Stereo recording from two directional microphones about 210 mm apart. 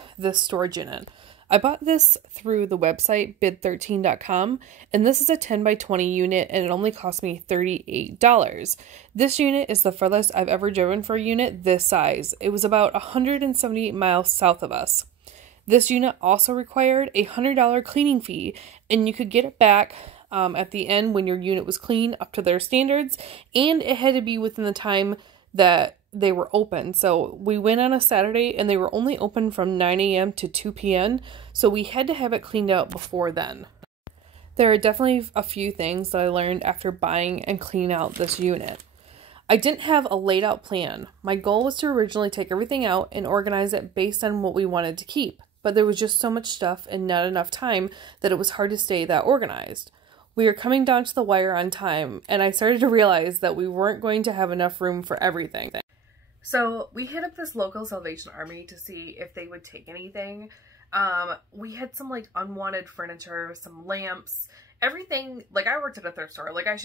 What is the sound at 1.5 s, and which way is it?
Speech, 30° right (ahead or behind).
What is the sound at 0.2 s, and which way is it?
Speech, 20° right (ahead or behind).